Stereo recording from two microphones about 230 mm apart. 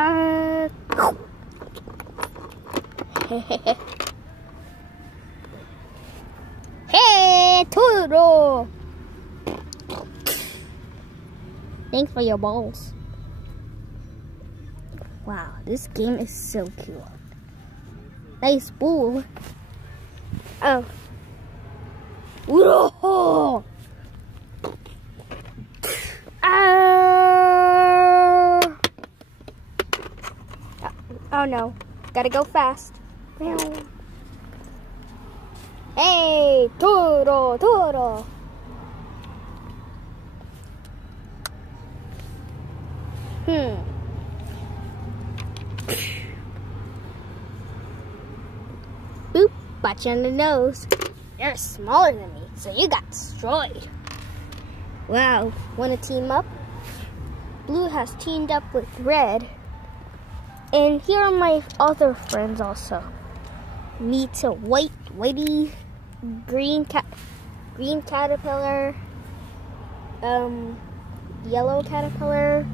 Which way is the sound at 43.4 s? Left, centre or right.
Centre.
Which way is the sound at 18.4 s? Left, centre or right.
Centre.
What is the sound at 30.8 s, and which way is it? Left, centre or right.
Dog, centre.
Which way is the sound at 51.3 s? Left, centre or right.
Centre.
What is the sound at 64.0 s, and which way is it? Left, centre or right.
Speech, right.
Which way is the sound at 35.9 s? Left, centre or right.
Centre.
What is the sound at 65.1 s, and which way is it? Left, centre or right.
A woman's voice, centre.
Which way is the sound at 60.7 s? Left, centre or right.
Right.